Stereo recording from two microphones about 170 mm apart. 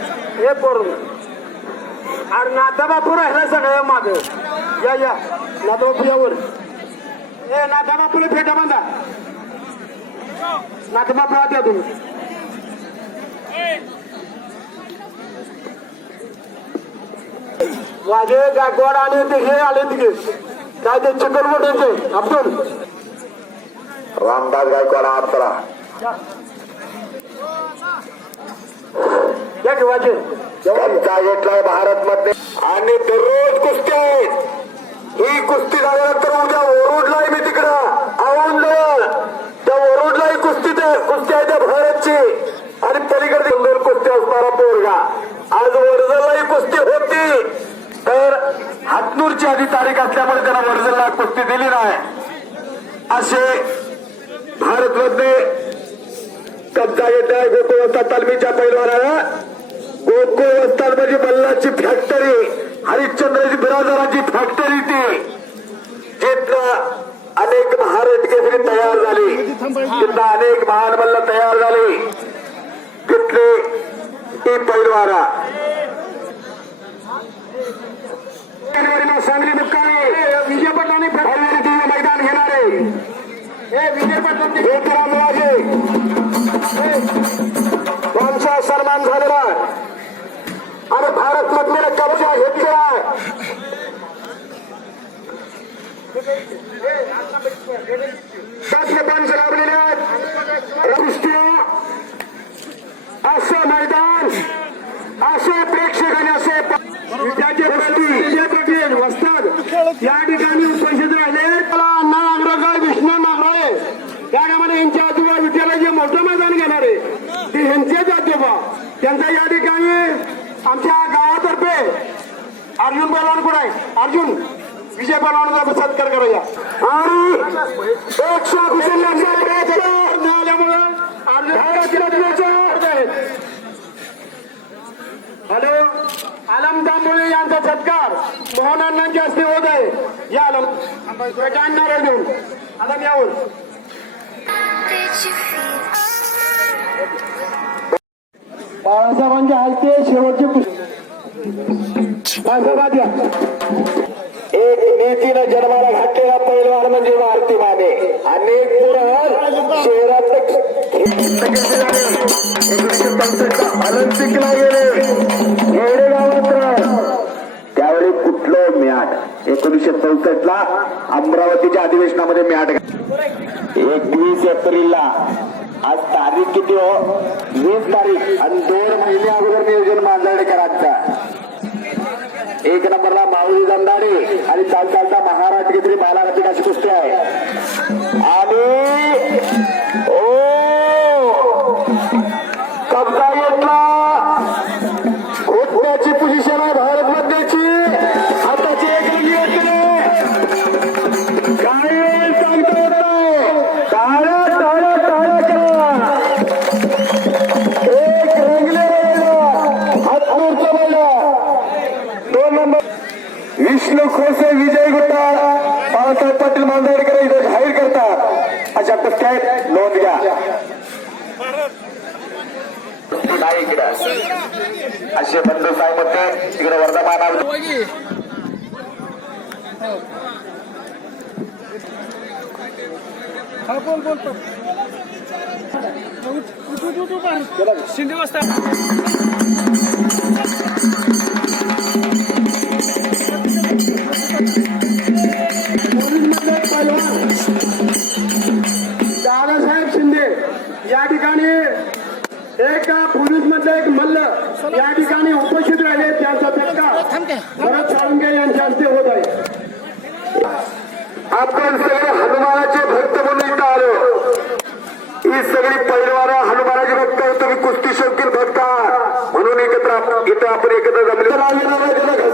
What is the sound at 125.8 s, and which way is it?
Music, 50° left (ahead or behind).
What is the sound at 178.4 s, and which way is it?
A man's voice, 55° right (ahead or behind).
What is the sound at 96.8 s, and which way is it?
Speech, 60° left (ahead or behind).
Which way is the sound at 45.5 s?
5° left (ahead or behind).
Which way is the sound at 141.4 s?
65° left (ahead or behind).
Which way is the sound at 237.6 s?
50° right (ahead or behind).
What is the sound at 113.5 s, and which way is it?
Chatter, 35° left (ahead or behind).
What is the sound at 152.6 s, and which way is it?
A man's voice, 60° right (ahead or behind).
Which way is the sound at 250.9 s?
65° right (ahead or behind).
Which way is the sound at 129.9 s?
40° left (ahead or behind).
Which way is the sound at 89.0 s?
20° left (ahead or behind).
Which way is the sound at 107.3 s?
70° left (ahead or behind).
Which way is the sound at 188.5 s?
45° right (ahead or behind).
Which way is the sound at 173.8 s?
30° right (ahead or behind).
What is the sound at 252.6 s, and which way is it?
A man's voice, 65° right (ahead or behind).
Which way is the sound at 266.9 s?
15° left (ahead or behind).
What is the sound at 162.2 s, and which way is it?
Music, 25° right (ahead or behind).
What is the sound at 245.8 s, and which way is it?
Music, 60° right (ahead or behind).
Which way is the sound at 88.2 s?
40° left (ahead or behind).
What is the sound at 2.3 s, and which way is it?
A man's voice, 15° left (ahead or behind).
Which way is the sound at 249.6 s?
65° right (ahead or behind).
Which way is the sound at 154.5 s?
45° right (ahead or behind).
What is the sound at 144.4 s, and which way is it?
Music, 60° right (ahead or behind).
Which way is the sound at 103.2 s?
80° left.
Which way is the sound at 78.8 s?
80° left.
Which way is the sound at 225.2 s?
35° left (ahead or behind).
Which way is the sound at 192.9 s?
15° right (ahead or behind).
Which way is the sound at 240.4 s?
20° left (ahead or behind).